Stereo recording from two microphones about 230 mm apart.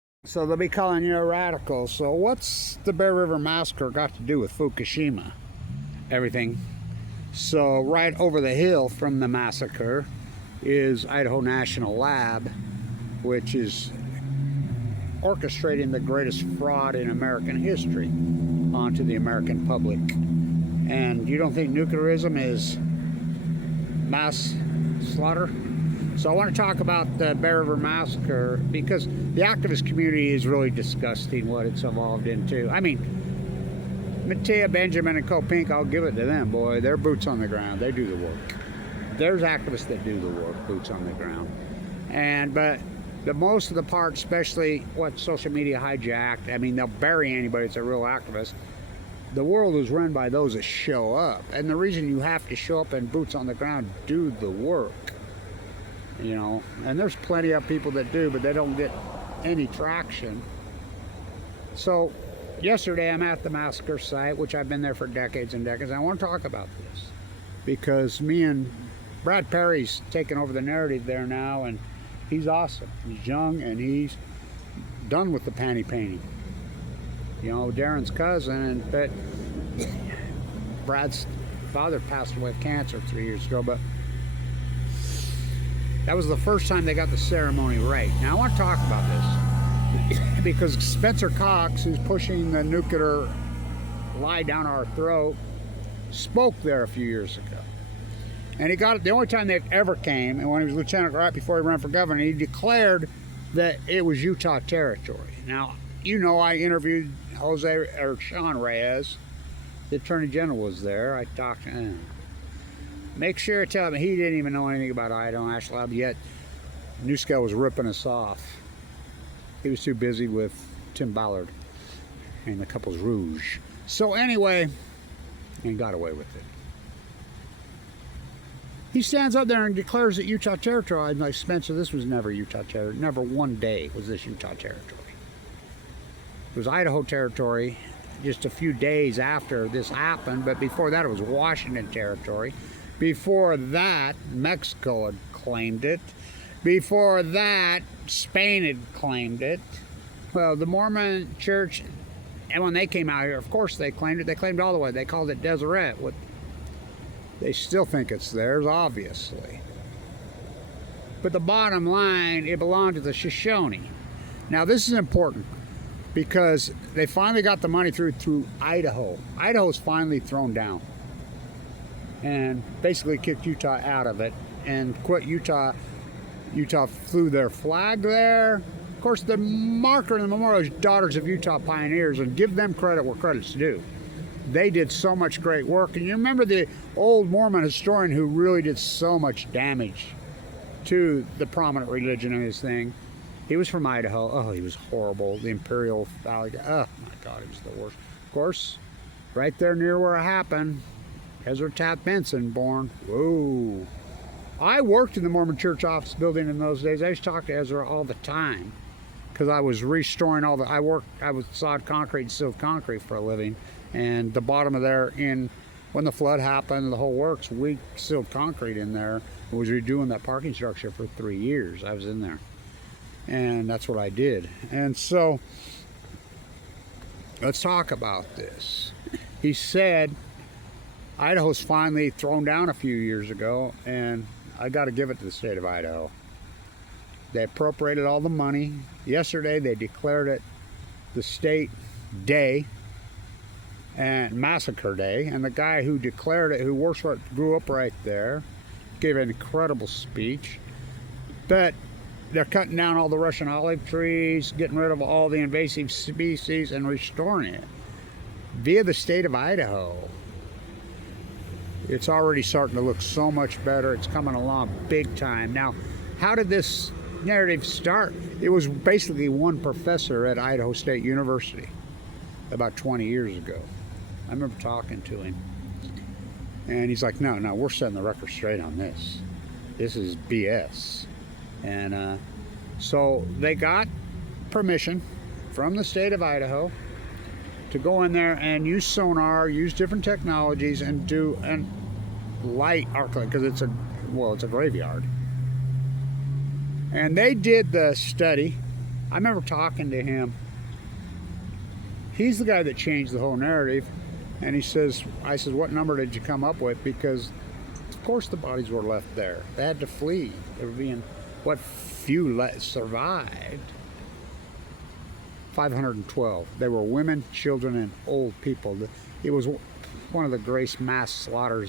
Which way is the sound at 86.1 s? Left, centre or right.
Right.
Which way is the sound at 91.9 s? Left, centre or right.
Right.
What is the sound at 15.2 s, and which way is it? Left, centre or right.
Speech, right.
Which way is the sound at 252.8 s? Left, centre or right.
Right.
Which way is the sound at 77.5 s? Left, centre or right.
Right.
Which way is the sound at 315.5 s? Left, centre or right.
Right.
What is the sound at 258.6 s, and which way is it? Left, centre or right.
Speech, right.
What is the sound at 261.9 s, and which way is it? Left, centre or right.
Speech, right.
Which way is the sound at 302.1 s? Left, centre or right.
Right.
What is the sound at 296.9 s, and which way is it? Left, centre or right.
Speech, right.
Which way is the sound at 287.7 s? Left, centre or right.
Right.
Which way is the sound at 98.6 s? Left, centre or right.
Right.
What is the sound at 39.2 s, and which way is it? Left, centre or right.
Speech, right.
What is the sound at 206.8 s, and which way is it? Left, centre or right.
Speech, right.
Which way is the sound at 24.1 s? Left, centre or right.
Right.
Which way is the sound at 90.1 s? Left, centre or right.
Right.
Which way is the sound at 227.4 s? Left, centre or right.
Right.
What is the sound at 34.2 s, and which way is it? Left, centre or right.
Speech, right.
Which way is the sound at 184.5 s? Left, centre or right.
Right.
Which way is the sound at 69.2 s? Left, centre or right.
Right.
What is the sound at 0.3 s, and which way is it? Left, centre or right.
Speech, centre.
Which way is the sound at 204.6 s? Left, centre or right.
Right.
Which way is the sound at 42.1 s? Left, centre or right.
Right.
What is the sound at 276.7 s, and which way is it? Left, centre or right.
Speech, right.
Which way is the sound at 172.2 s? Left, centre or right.
Right.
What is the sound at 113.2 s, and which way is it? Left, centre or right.
Speech, right.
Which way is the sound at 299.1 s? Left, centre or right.
Right.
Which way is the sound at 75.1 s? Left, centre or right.
Right.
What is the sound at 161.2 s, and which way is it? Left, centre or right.
Speech, right.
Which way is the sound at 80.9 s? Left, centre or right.
Right.